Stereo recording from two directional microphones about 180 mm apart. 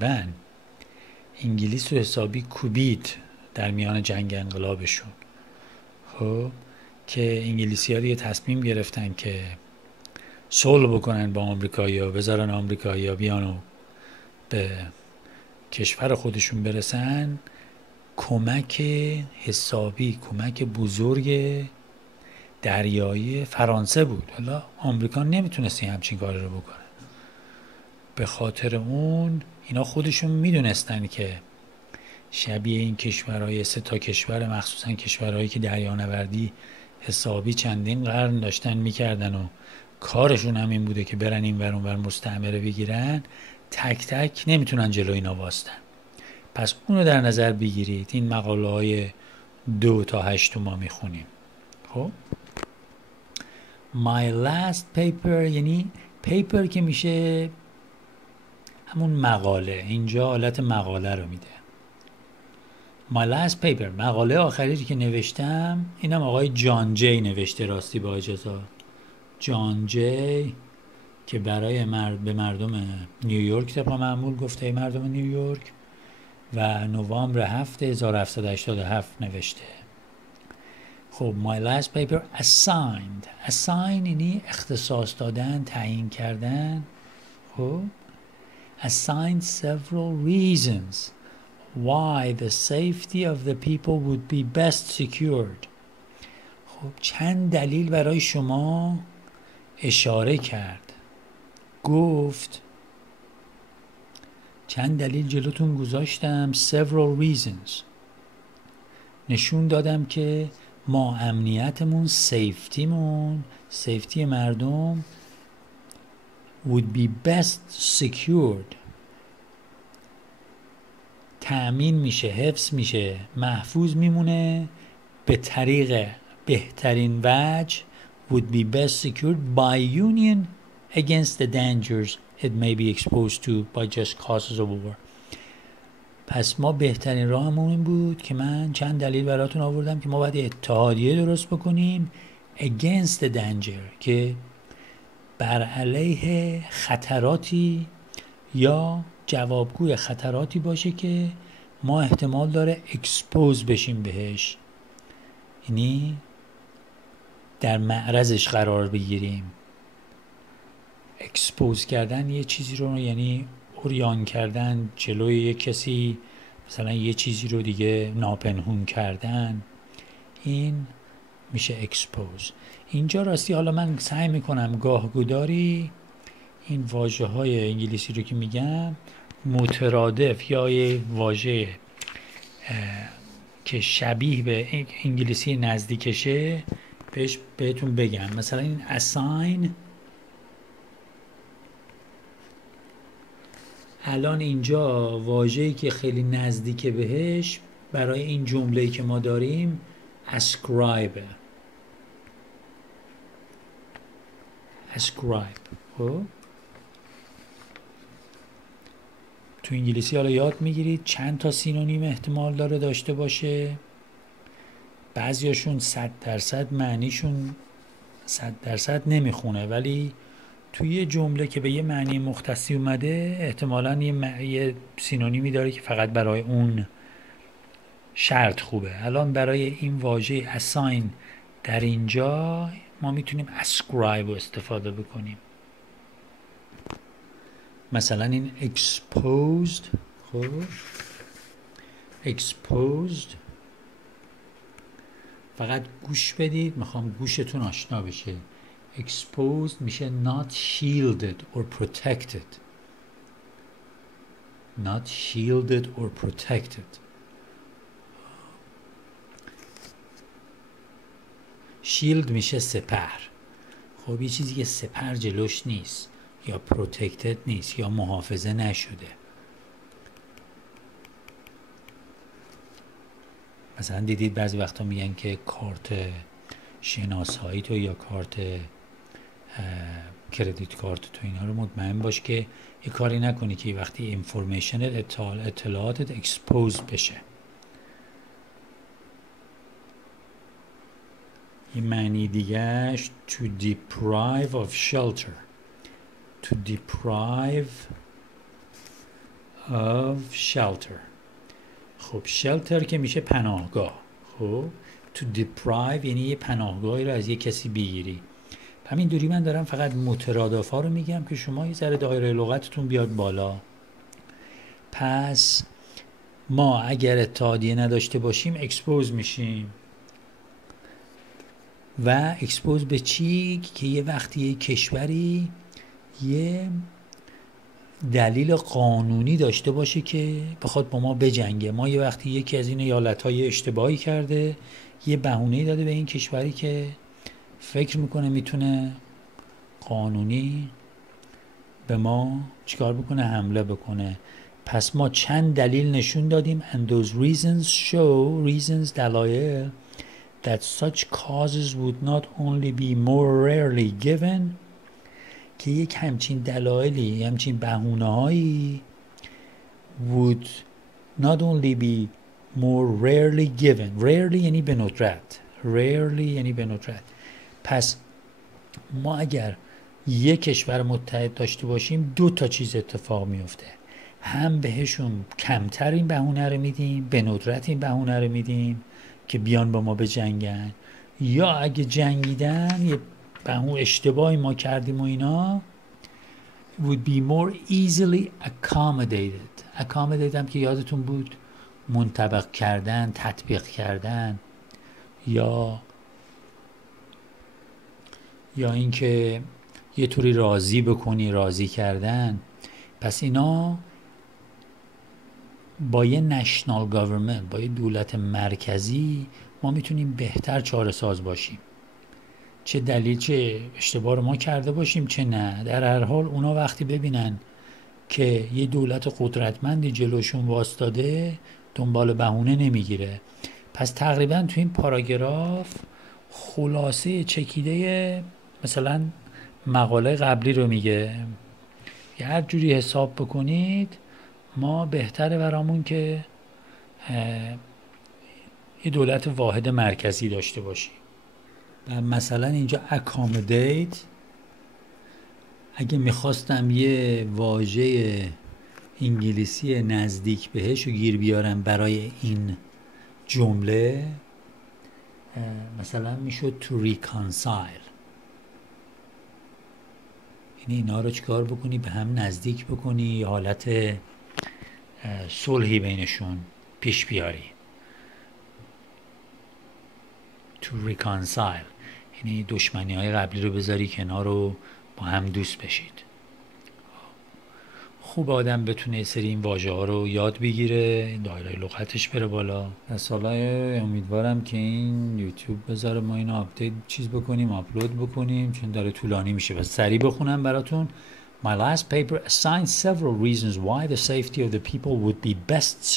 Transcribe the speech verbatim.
انگلیس رو حسابی کوبید در میان جنگ انقلابشون. خب که انگلیسی ها دیگه تصمیم گرفتن که صلح بکنن با آمریکایی ها، بذارن آمریکایی ها بیان و به کشور خودشون برسن. کمک حسابی، کمک بزرگ دریایی فرانسه بود. حالا آمریکا نمیتونستی همچین کاری رو بکنه. به خاطر اون اینا خودشون میدونستن که شبیه این کشورهای سه تا کشور، مخصوصا کشورهایی که دریانوردی حسابی چندین قرن داشتن میکردن و کارشون هم این بوده که برن این ور اون ور مستعمره بگیرن، تک تک نمیتونن جلوی اینا واسطن. پس اونو در نظر بگیرید. این مقاله های دو تا هشت ما میخونیم. خب my last paper یعنی paper که میشه همون مقاله، اینجا حالت مقاله رو میده. my last paper مقاله آخری که نوشتم، اینم آقای جان جی نوشته، راستی با اجازه جان جی که برای مرد به مردم نیویورک طبق معمول گفته مردم نیویورک و نوامبر هفت هزار و هفتصد و هشتاد و هفت نوشته. خب my last paper assigned assign یعنی اختصاص دادن، تعیین کردن. خب assigned several reasons why the safety of the people would be best secured. خب چند دلیل برای شما اشاره کرد، گفت چند دلیل جلوتون گذاشتم. several reasons نشون دادم که ما امنیتمون، سیفتیمون، سیفتی مردم would be best secured تأمین میشه، حفظ میشه، محفوظ میمونه به طریق بهترین وجه would be best secured by union against the dangers it may be exposed to by just causes of war. پس ما بهترین راهمون این بود که من چند دلیل براتون آوردم که ما باید اتحادیه درست بکنیم against the danger که بر علیه خطراتی یا جوابگوی خطراتی باشه که ما احتمال داره اکسپوز بشیم بهش، یعنی در معرضش قرار بگیریم. اکسپوز کردن یه چیزی رو یعنی اوریان کردن، جلوی یه کسی مثلا یه چیزی رو دیگه ناپنهون کردن، این میشه اکسپوز. اینجا راستی حالا من سعی میکنم گاهگداری این واژه های انگلیسی رو که میگم مترادف یا یه واژه که شبیه به انگلیسی نزدیکشه بهش بهتون بگم. مثلا این assign الان اینجا واژه‌ای که خیلی نزدیکه بهش برای این جمله‌ای که ما داریم ascribe. ascribe خب تو انگلیسی حالا یاد میگیرید چند تا سینونیم احتمال داره داشته باشه. بعضیاشون صد درصد معنیشون صد درصد نمیخونه، ولی توی یه جمله که به یه معنی مختصی اومده احتمالاً یه, م... یه سینونیمی داره که فقط برای اون شرط خوبه. الان برای این واژه assign در اینجا ما میتونیم ascribe رو استفاده بکنیم. مثلا این exposed خب exposed فقط گوش بدید، میخوام گوشتون آشنا بشه. exposed میشه not shielded or protected. not shielded or protected. شیلد میشه سپر. خب یه چیزی که سپر جلوش نیست یا پروتکتد نیست یا محافظه نشده، مثلا دیدید بعضی وقتا میگن که کارت شناسایی تو یا کارت کردیت کارت تو اینا رو مطمئن باش که یه کاری نکنی که وقتی اینفورمیشن اطلاعاتت اکسپوز بشه. این معنی دیگهش to deprive of shelter. to deprive of shelter. خب shelter که میشه پناهگاه. خب to deprive یعنی یه پناهگاهی رو از یه کسی بگیری. همین دوری من دارم فقط مترادفا رو میگم که شما یه ذره دایره لغتتون بیاد بالا. پس ما اگر اتحادیه نداشته باشیم اکسپوز میشیم. و اکسپوز به چی؟ که یه وقتی یه کشوری یه دلیل قانونی داشته باشه که بخواد با ما بجنگه. ما یه وقتی یکی از این ایالت‌های اشتباهی کرده، یه بهونه‌ای داده به این کشوری که فکر میکنه میتونه قانونی به ما چیکار بکنه؟ حمله بکنه. پس ما چند دلیل نشون دادیم and those reasons show reasons دلایل that such causes would not only be more rarely given که یک همچین دلایلی همچین بهونه‌هایی would not only be more rarely given. rarely یعنی به ندرت. rarely یعنی به ندرت. پس ما اگر یک کشور متحد داشته باشیم دو تا چیز اتفاق میفته. هم بهشون کمتر این بهونه رو میدیم، به ندرت این بهونه رو میدیم که بیان با ما بجنگن، یا اگه جنگیدن یه بهونه اشتباهی ما کردیم و اینا would be more easily accommodated. accommodated هم که یادتون بود منطبق کردن، تطبیق کردن، یا یا اینکه یه طوری راضی بکنی، راضی کردن. پس اینا با یه نشنال گاورمنت، با یه دولت مرکزی ما میتونیم بهتر چاره ساز باشیم. چه دلیل چه اشتباه رو ما کرده باشیم چه نه، در هر حال اونا وقتی ببینن که یه دولت قدرتمندی جلوشون واسطاده دنبال بهونه نمیگیره. پس تقریبا تو این پاراگراف خلاصه چکیده مثلا مقاله قبلی رو میگه. هر جوری حساب بکنید ما بهتره برامون که یه دولت واحد مرکزی داشته باشیم. و مثلا اینجا accommodate اگه میخواستم یه واژه انگلیسی نزدیک بهش رو گیر بیارم برای این جمله، مثلا میشد to reconcile. یعنی اینا رو چیکار بکنی؟ به هم نزدیک بکنی، حالت صلحی بینشون پیش بیاری. to reconcile یعنی دشمنی های قبلی رو بذاری کنار رو با هم دوست بشید. خوب آدم بتونه سری این واژه ها رو یاد بگیره، دایره لغتش بره بالا. پس حالا امیدوارم که این یوتیوب بذاره ما اینو آپدیت چیز بکنیم، آپلود بکنیم، چون داره طولانی میشه. بس سریع بخونم براتون. My last paper assigned several reasons why the safety of the people would be best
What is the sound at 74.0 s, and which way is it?
A man's voice, 35° right (ahead or behind).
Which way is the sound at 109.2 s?
10° right (ahead or behind).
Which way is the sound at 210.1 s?
45° right (ahead or behind).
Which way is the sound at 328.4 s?
20° right (ahead or behind).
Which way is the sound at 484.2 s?
10° right (ahead or behind).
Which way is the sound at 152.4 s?
40° right (ahead or behind).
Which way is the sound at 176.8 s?
35° right (ahead or behind).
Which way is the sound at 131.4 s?
40° right (ahead or behind).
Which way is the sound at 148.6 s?
40° right (ahead or behind).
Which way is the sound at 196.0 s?
55° right (ahead or behind).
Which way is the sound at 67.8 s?
10° right (ahead or behind).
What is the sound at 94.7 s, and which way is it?
Speech, 10° right (ahead or behind).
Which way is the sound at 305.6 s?
35° right (ahead or behind).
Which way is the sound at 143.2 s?
40° right (ahead or behind).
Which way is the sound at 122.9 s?
35° right (ahead or behind).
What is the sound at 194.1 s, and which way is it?
Speech, 65° right (ahead or behind).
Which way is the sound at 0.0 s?
15° right (ahead or behind).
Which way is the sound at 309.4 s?
55° right (ahead or behind).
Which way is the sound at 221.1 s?
40° right (ahead or behind).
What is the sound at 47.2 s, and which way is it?
Speech, 15° right (ahead or behind).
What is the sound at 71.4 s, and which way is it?
A man's voice, 45° right (ahead or behind).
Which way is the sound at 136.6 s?
40° right (ahead or behind).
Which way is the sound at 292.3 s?
60° right (ahead or behind).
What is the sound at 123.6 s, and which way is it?
Speech, 10° right (ahead or behind).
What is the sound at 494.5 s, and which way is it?
Speech, 15° right (ahead or behind).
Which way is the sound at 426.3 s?
15° right (ahead or behind).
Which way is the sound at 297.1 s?
55° right (ahead or behind).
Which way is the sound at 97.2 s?
40° right (ahead or behind).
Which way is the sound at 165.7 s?
10° right (ahead or behind).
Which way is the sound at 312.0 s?
55° right (ahead or behind).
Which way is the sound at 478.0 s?
15° right (ahead or behind).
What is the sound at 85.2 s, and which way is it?
Speech, 30° right (ahead or behind).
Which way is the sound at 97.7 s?
15° right (ahead or behind).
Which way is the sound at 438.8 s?
10° right (ahead or behind).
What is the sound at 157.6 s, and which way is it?
Speech, 40° right (ahead or behind).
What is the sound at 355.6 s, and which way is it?
Speech, 15° right (ahead or behind).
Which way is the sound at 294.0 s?
40° right (ahead or behind).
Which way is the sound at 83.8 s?
15° right (ahead or behind).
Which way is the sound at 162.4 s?
10° right (ahead or behind).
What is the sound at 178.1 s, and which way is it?
Speech, 35° right (ahead or behind).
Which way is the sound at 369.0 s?
15° right (ahead or behind).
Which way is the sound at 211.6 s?
15° right (ahead or behind).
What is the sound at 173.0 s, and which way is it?
Speech, 40° right (ahead or behind).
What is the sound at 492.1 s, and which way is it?
Speech, 35° right (ahead or behind).